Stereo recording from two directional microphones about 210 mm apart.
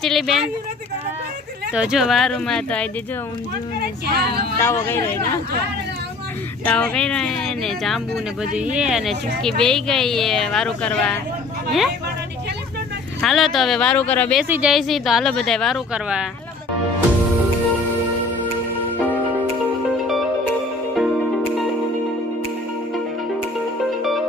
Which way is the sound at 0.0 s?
Centre (ahead or behind).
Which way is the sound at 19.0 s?
10° left (ahead or behind).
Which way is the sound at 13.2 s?
Centre (ahead or behind).